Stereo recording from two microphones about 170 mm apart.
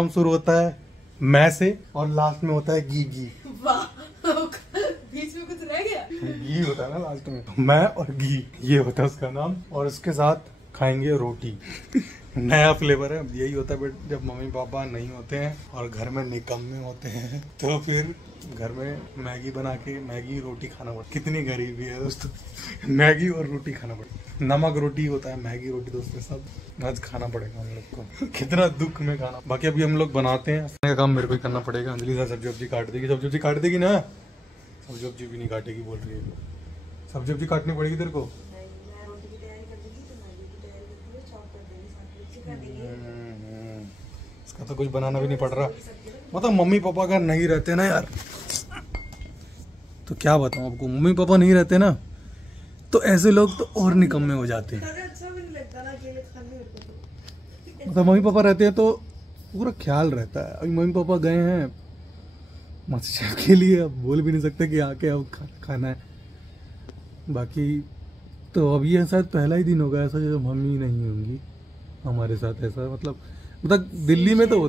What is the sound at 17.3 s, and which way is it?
Speech, 65° right (ahead or behind).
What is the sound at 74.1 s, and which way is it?
Speech, 10° right (ahead or behind).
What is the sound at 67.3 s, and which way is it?
Speech, 15° right (ahead or behind).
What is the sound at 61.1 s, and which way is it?
Speech, 15° right (ahead or behind).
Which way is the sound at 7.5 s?
20° right (ahead or behind).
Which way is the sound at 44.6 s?
Centre (ahead or behind).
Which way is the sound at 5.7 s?
20° left (ahead or behind).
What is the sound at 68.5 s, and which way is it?
A man's voice, 5° right (ahead or behind).